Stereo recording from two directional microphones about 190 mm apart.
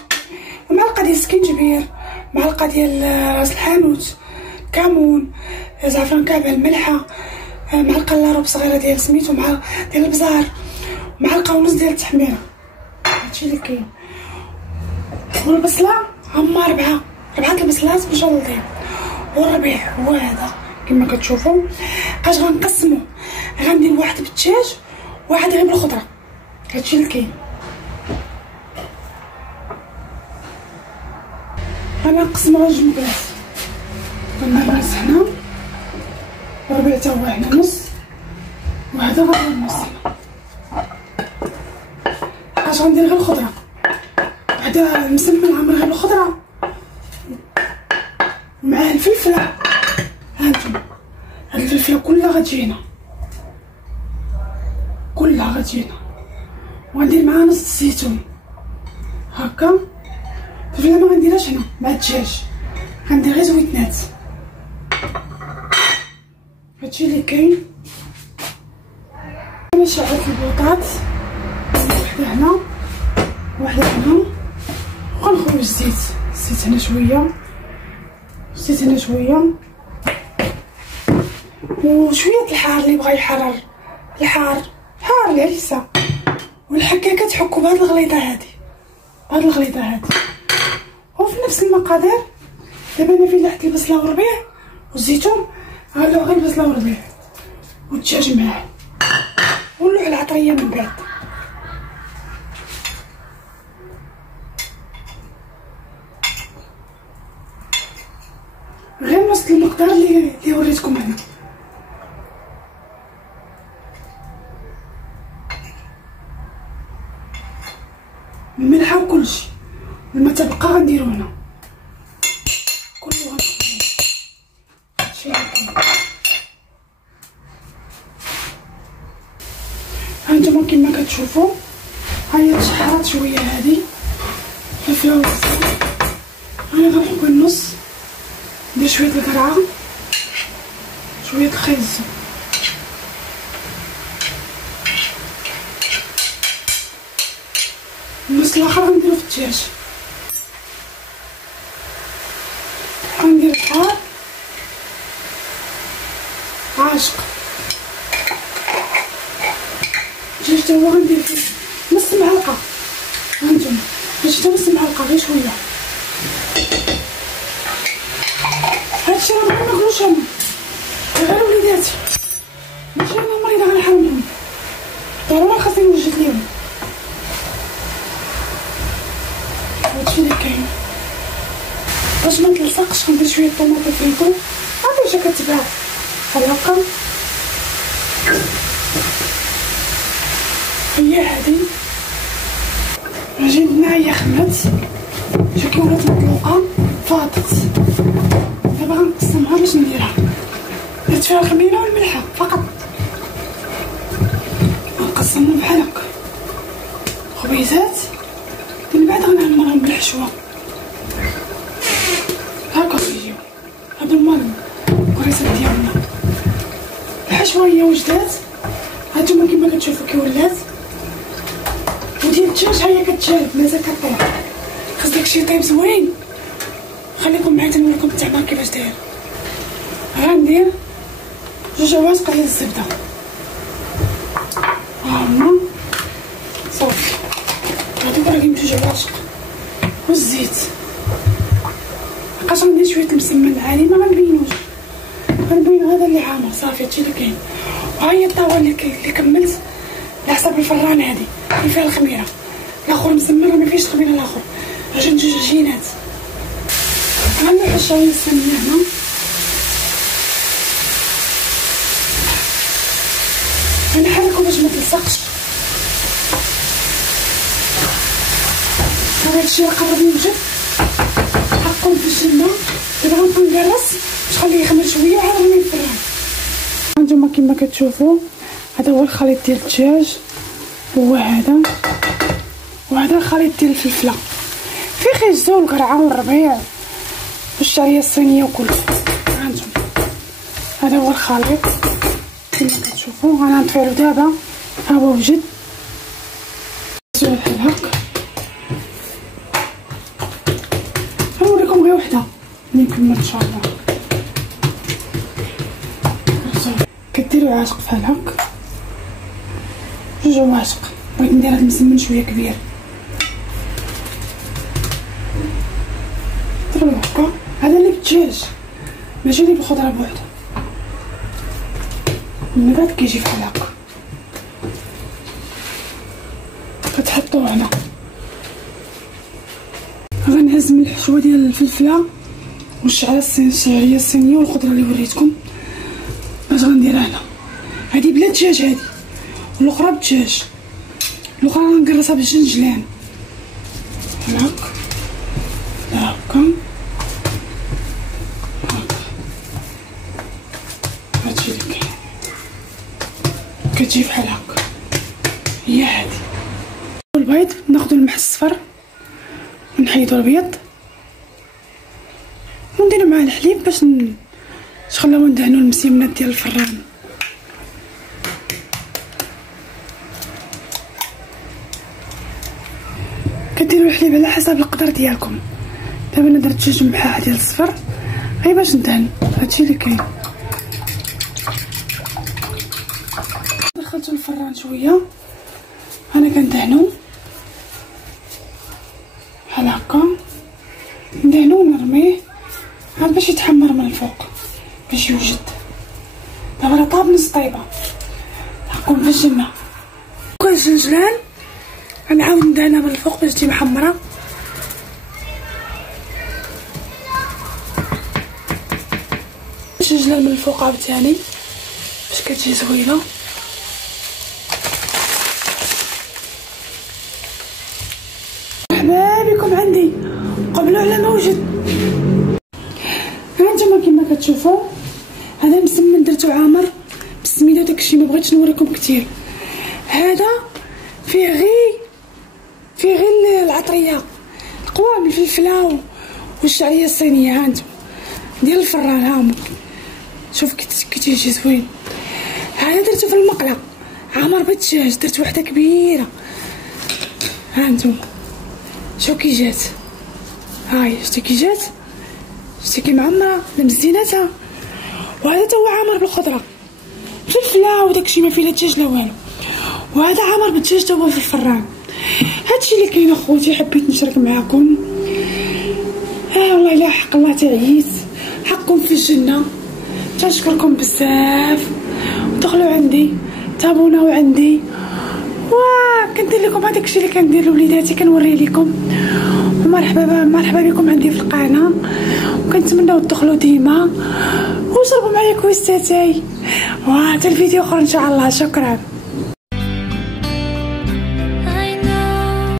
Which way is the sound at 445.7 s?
55° left (ahead or behind).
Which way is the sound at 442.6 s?
55° left (ahead or behind).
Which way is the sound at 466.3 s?
40° left (ahead or behind).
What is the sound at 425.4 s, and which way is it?
Speech, 35° left (ahead or behind).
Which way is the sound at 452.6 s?
55° left (ahead or behind).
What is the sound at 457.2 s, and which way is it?
Speech, 30° left (ahead or behind).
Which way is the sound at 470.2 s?
30° left (ahead or behind).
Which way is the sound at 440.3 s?
55° left (ahead or behind).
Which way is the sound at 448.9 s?
55° left (ahead or behind).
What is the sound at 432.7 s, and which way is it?
A woman's voice, 50° left (ahead or behind).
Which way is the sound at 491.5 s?
Centre (ahead or behind).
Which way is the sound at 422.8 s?
50° left (ahead or behind).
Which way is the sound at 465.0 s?
45° left (ahead or behind).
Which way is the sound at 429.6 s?
45° left (ahead or behind).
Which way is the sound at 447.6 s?
60° left (ahead or behind).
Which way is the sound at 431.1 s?
55° left (ahead or behind).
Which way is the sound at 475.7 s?
25° left (ahead or behind).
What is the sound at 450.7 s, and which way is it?
Speech, 55° left (ahead or behind).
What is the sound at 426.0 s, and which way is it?
Speech, 55° left (ahead or behind).